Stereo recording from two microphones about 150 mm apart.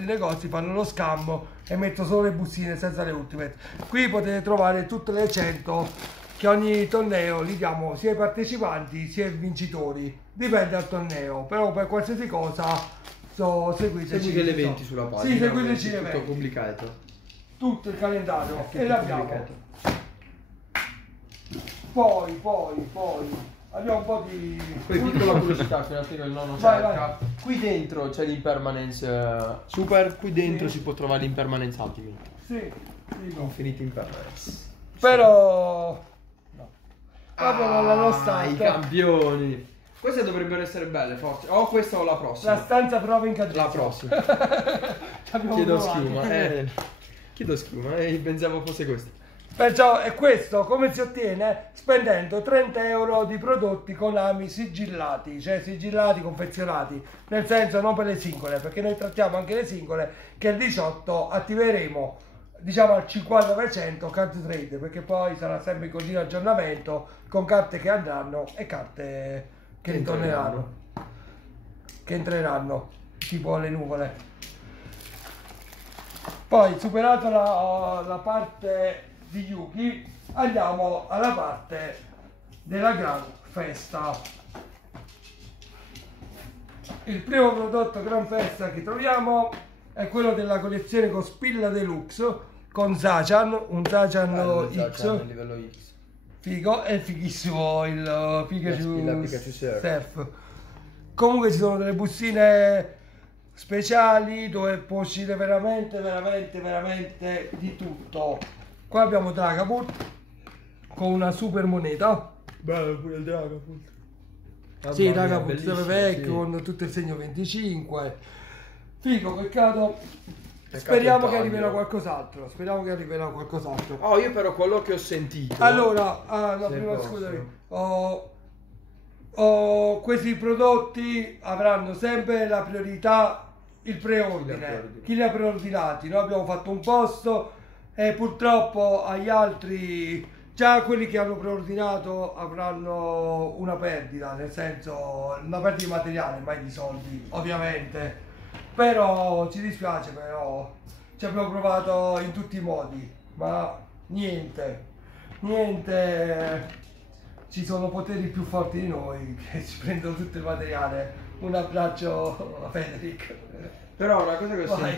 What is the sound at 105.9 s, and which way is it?
Speech, 35° right (ahead or behind).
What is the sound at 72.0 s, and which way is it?
Speech, 15° right (ahead or behind).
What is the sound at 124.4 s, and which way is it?
A man's voice, 70° left (ahead or behind).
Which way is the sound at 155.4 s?
15° right (ahead or behind).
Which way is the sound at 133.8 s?
15° right (ahead or behind).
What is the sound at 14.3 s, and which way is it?
A man's voice, 90° left.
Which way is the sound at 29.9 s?
65° left (ahead or behind).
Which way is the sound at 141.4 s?
Centre (ahead or behind).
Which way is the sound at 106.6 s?
45° right (ahead or behind).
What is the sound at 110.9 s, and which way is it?
Speech, 15° right (ahead or behind).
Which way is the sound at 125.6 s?
20° right (ahead or behind).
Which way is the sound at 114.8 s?
30° right (ahead or behind).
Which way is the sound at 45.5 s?
60° left (ahead or behind).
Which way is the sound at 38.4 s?
90° left.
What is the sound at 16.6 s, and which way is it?
A man's voice, 90° left.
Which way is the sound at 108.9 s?
15° right (ahead or behind).